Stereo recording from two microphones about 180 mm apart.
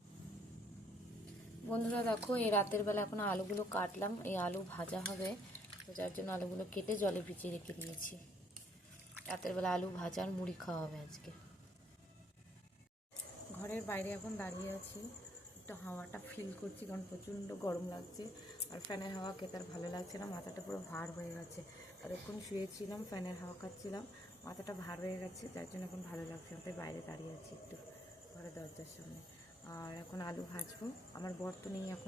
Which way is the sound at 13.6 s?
10° left (ahead or behind).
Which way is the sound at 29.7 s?
20° left (ahead or behind).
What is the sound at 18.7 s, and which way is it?
Speech, 25° left (ahead or behind).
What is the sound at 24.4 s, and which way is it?
Speech, 20° left (ahead or behind).